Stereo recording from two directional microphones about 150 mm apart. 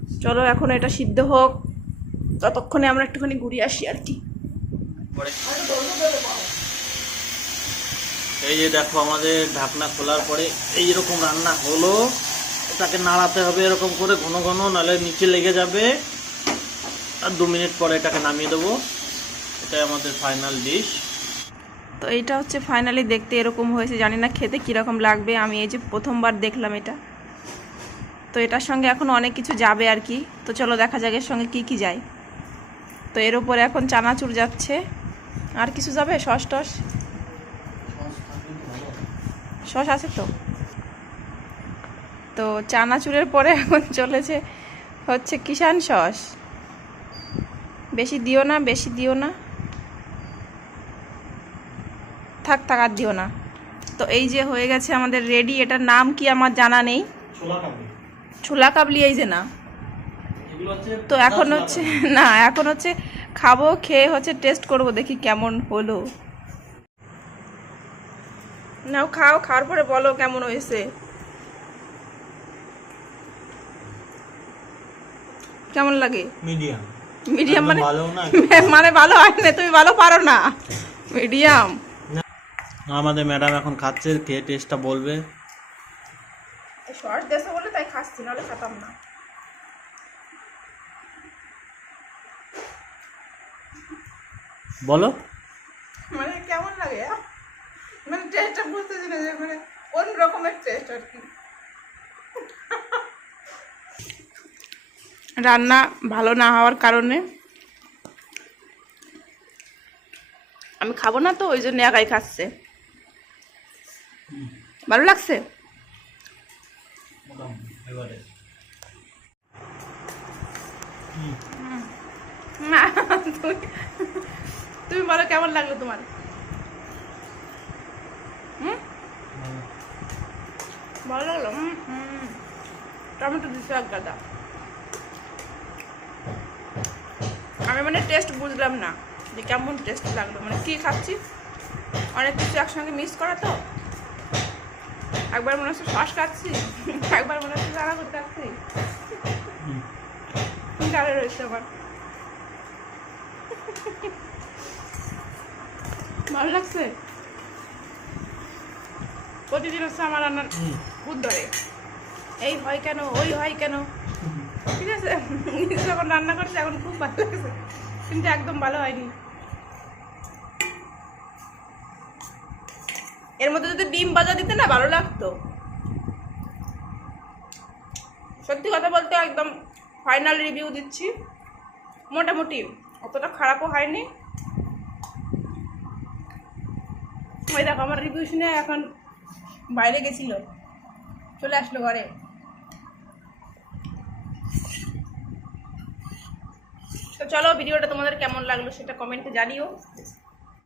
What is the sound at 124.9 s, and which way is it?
A man's voice, 5° right (ahead or behind).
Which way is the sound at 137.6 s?
5° right (ahead or behind).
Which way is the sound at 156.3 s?
40° right (ahead or behind).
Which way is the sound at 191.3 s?
25° left (ahead or behind).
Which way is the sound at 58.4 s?
5° right (ahead or behind).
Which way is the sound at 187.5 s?
5° left (ahead or behind).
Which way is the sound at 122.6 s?
5° right (ahead or behind).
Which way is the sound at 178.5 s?
Centre (ahead or behind).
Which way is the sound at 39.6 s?
Centre (ahead or behind).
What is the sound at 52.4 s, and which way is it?
A woman's voice, centre (ahead or behind).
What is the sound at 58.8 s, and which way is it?
A woman's voice, 20° right (ahead or behind).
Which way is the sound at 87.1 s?
Centre (ahead or behind).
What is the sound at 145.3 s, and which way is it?
A man's voice, 5° right (ahead or behind).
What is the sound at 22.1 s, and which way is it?
Speech, centre (ahead or behind).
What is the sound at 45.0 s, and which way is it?
A woman's voice, centre (ahead or behind).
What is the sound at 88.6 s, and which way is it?
Speech, 10° right (ahead or behind).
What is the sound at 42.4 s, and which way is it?
A woman's voice, 5° right (ahead or behind).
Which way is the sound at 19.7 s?
Centre (ahead or behind).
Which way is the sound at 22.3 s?
Centre (ahead or behind).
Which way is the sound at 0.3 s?
10° right (ahead or behind).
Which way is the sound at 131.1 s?
10° right (ahead or behind).